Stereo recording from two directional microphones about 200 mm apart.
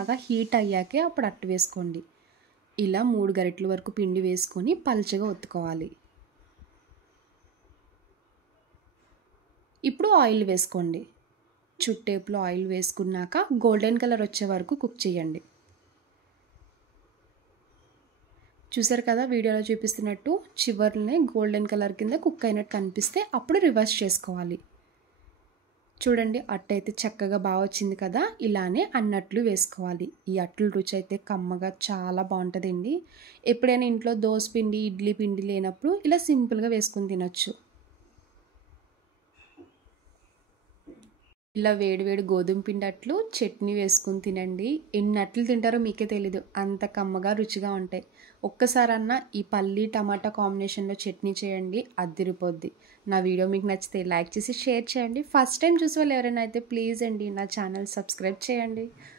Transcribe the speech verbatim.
బాగా హీట్ అయ్యాకే అప్పుడు అట్టు వేసుకోండి. ఇలా మూడు గరిటెల వరకు పిండి వేసుకొని పల్చగా ఒత్తుకోవాలి. ఇప్పుడు ఆయిల్ వేసుకోండి. చుట్టేపులో ఆయిల్ వేసుకున్నాక గోల్డెన్ కలర్ వచ్చే వరకు కుక్ చేయండి. చూసారు కదా వీడియోలో చూపిస్తున్నట్టు చివర్నే గోల్డెన్ కలర్ కింద కుక్ అయినట్టు కనిపిస్తే అప్పుడు రివర్స్ చేసుకోవాలి. చూడండి అట్టు అయితే చక్కగా బాగా వచ్చింది కదా. ఇలానే అన్నట్లు వేసుకోవాలి. ఈ అట్లు రుచి అయితే కమ్మగా చాలా బాగుంటుందండి. ఎప్పుడైనా ఇంట్లో దోస పిండి ఇడ్లీ పిండి లేనప్పుడు ఇలా సింపుల్గా వేసుకొని తినొచ్చు. ఇలా వేడి వేడి గోధుమ పిండి అట్లు చట్నీ వేసుకుని తినండి. ఎన్ని అట్లు తింటారో మీకే తెలీదు, అంత కమ్మగా రుచిగా ఉంటాయి. ఒక్కసారన్నా ఈ పల్లి టమాటా కాంబినేషన్లో చట్నీ చేయండి, అదిరిపోద్ది. నా వీడియో మీకు నచ్చితే లైక్ చేసి షేర్ చేయండి. ఫస్ట్ టైం చూసే వాళ్ళు ఎవరైనా అయితే ప్లీజ్ అండి నా ఛానల్ సబ్స్క్రైబ్ చేయండి.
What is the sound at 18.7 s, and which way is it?
Speech, 55° right (ahead or behind).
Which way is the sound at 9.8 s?
55° right (ahead or behind).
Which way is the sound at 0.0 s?
55° right (ahead or behind).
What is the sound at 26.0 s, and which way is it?
Speech, 55° right (ahead or behind).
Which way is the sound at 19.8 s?
55° right (ahead or behind).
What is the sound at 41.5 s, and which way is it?
Speech, 55° right (ahead or behind).